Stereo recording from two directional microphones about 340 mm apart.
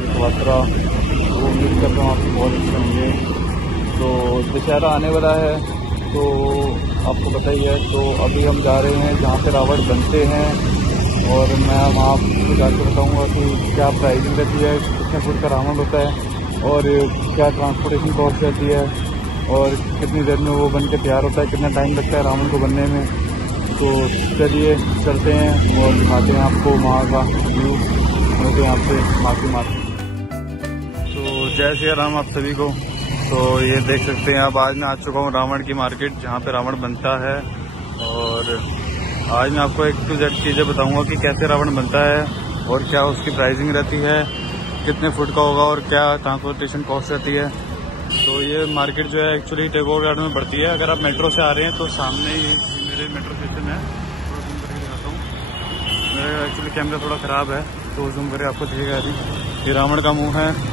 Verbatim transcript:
यात्रा वो उम्मीद करता हूँ आपको बहुत अच्छे होंगे। तो दशहरा आने वाला है तो आपको बताइए है, तो अभी हम जा रहे हैं जहाँ पे रावण बनते हैं और मैं वहाँ आपको जाकर बताऊँगा कि क्या प्राइसिंग रहती है, कितने फुट का रावण होता है और क्या ट्रांसपोर्टेशन कॉस्ट रहती है और कितनी देर में वो बन के तैयार होता है, कितना टाइम लगता है रावण को बनने में। तो चलिए चलते हैं और दिखाते हैं आपको वहाँ का व्यू। मुझे यहाँ से माफी माफी तो जय श्री राम आप सभी को। तो ये देख सकते हैं आप, आज मैं आ चुका हूँ रावण की मार्केट जहाँ पे रावण बनता है और आज मैं आपको एक टू जेड चीज़ें बताऊँगा कि कैसे रावण बनता है और क्या उसकी प्राइसिंग रहती है, कितने फुट का होगा और क्या ट्रांसपोर्टेशन कॉस्ट रहती है। तो ये मार्केट जो है एक्चुअली टैगोर गार्डन में पड़ती है। अगर आप मेट्रो से आ रहे हैं तो सामने ही मेरे मेट्रो स्टेशन है, थोड़ा जूम करके दिखाता हूँ। मेरा एक्चुअली कैमरा थोड़ा ख़राब है तो जूम करके आपको दिखेगा। ये रावण का मुंह है।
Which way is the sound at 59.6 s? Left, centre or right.
Centre.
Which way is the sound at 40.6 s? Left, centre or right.
Centre.